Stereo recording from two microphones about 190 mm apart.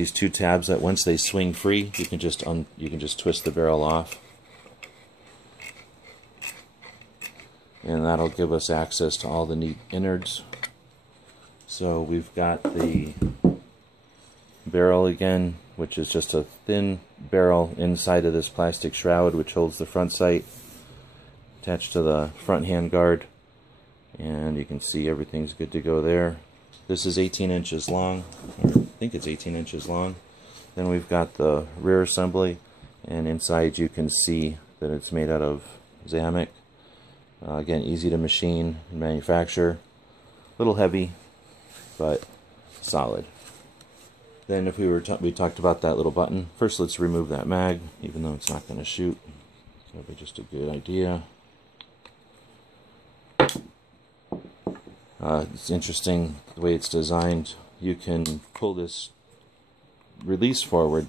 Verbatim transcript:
These two tabs that once they swing free, you can just un you can just twist the barrel off, and that'll give us access to all the neat innards. So we've got the barrel again, which is just a thin barrel inside of this plastic shroud which holds the front sight, attached to the front hand guard, and you can see everything's good to go there. This is eighteen inches long, or I think it's eighteen inches long. Then we've got the rear assembly, and inside you can see that it's made out of Zamec. Uh, again, easy to machine and manufacture. A little heavy, but solid. Then if we were t we talked about that little button. First, let's remove that mag, even though it's not going to shoot. That'll be just a good idea. Uh, it's interesting the way it's designed. You can pull this release forward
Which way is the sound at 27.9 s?
45° left (ahead or behind).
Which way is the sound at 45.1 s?
30° left (ahead or behind).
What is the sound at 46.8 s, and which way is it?
Speech, 20° left (ahead or behind).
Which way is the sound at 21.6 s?
15° left (ahead or behind).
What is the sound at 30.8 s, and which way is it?
Speech, 10° left (ahead or behind).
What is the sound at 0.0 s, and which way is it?
Speech, 10° left (ahead or behind).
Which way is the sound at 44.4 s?
45° left (ahead or behind).